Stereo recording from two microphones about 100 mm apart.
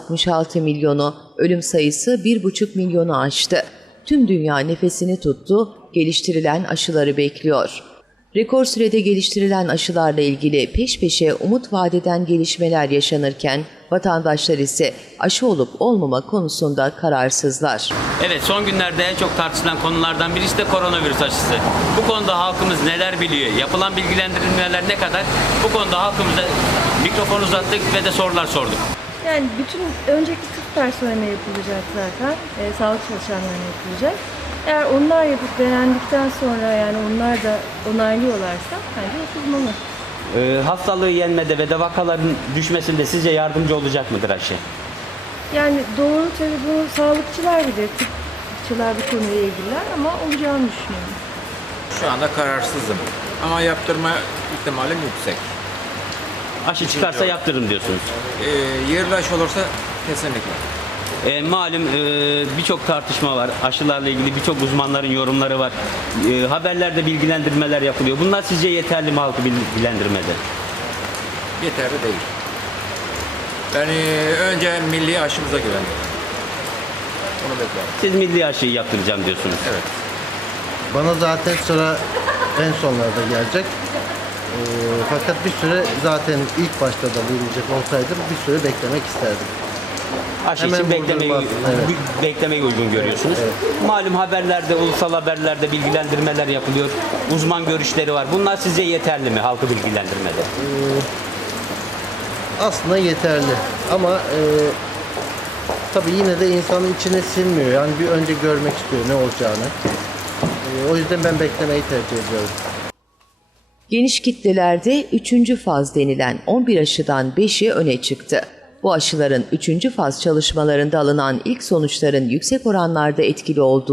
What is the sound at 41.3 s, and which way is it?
A man's voice, 50° right (ahead or behind).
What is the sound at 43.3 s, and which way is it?
A man's voice, 55° right (ahead or behind).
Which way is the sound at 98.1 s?
50° right (ahead or behind).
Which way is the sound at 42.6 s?
35° right (ahead or behind).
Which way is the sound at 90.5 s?
35° right (ahead or behind).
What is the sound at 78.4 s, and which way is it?
Speech, 30° left (ahead or behind).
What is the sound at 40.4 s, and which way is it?
Speech, 45° right (ahead or behind).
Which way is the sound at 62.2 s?
35° left (ahead or behind).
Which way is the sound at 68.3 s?
35° left (ahead or behind).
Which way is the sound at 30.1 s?
Centre (ahead or behind).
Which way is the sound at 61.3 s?
35° left (ahead or behind).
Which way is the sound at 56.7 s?
30° left (ahead or behind).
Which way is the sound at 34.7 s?
5° left (ahead or behind).